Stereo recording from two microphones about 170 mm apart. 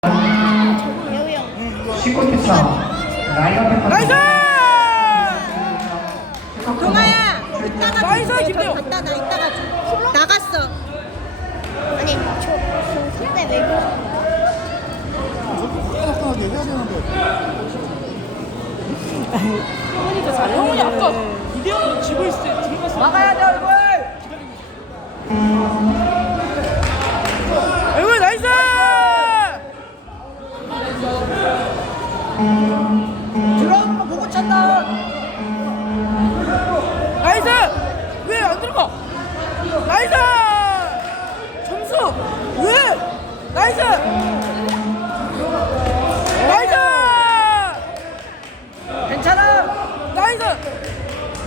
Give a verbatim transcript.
신고 투척 라이언 나이스! 동아야 이따가 나이스! 김대호 갖다 놔. 이따가 줘. 나갔어. 아니 저 그때 왜 그러는 거야? 깨끗하게 해야 되는데 형원이도 잘해. 형원이 아까 이대형이 지고 있을 때 들어갔어. 막아야 돼 얼굴! 얼굴 나이스! 들어오는 거 보고 찼다. 나이스! 왜 안 들어가? 나이스! 점수! 왜? 나이스! 나이스! 괜찮아! 나이스!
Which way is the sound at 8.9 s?
75° right (ahead or behind).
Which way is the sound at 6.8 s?
70° right (ahead or behind).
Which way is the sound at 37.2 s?
10° left (ahead or behind).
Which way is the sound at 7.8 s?
75° right (ahead or behind).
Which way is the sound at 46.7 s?
10° left (ahead or behind).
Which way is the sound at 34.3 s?
65° right (ahead or behind).